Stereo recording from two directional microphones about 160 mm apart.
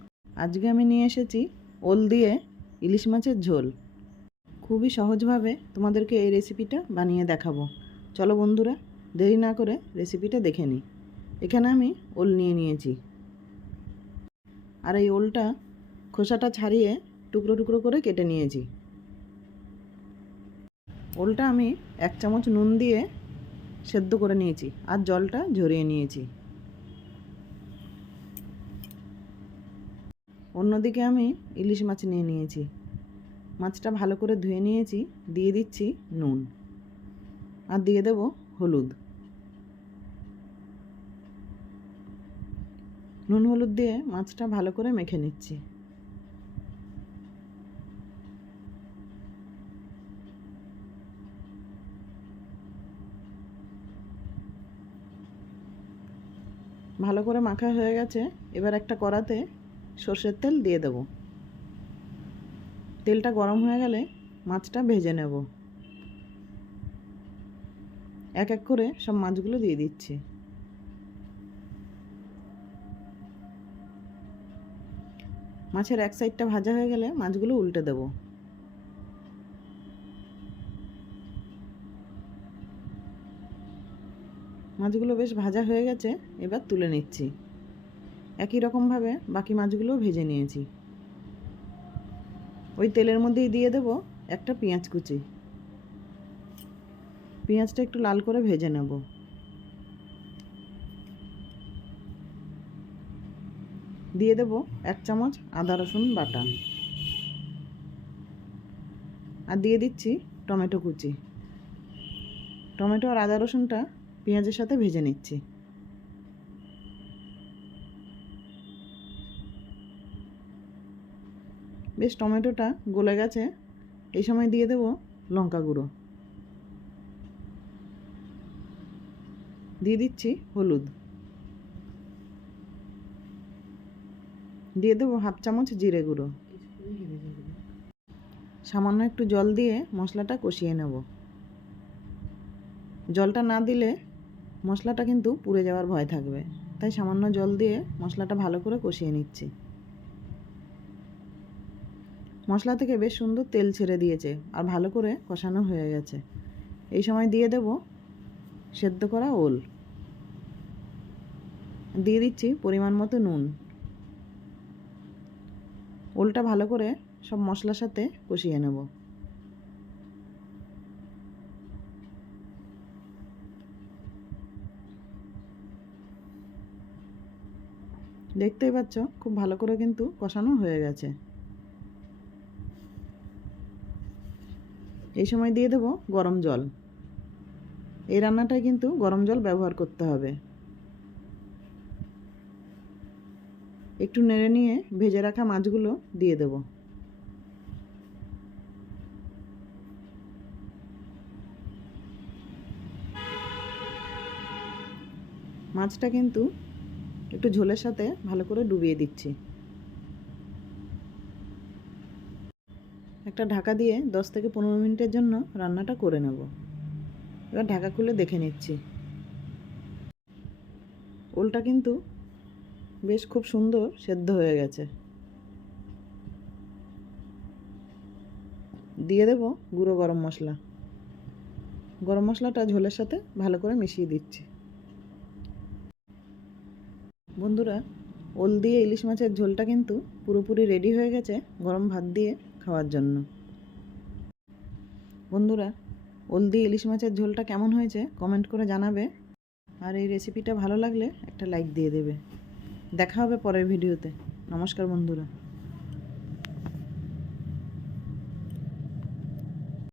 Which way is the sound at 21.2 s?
25° left (ahead or behind).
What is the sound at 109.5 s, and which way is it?
Speech, 20° left (ahead or behind).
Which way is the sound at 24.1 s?
20° left (ahead or behind).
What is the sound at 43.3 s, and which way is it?
A woman's voice, 20° left (ahead or behind).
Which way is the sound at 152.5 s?
20° left (ahead or behind).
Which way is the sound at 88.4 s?
20° left (ahead or behind).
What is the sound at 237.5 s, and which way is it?
Speech, 30° left (ahead or behind).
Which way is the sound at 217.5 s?
20° left (ahead or behind).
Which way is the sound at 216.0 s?
35° left (ahead or behind).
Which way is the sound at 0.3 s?
25° left (ahead or behind).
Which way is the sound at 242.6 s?
40° left (ahead or behind).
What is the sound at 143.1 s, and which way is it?
Speech, 20° left (ahead or behind).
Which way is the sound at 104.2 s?
20° left (ahead or behind).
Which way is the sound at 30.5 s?
20° left (ahead or behind).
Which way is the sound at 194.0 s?
25° left (ahead or behind).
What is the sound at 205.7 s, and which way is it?
Speech, 20° left (ahead or behind).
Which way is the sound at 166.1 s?
20° left (ahead or behind).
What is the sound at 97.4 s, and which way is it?
Speech, 20° left (ahead or behind).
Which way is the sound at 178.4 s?
20° left (ahead or behind).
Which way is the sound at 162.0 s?
20° left (ahead or behind).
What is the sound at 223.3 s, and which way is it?
Speech, 15° left (ahead or behind).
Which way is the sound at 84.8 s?
20° left (ahead or behind).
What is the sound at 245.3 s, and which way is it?
Speech, 25° left (ahead or behind).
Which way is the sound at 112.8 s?
25° left (ahead or behind).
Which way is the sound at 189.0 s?
15° left (ahead or behind).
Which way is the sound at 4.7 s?
25° left (ahead or behind).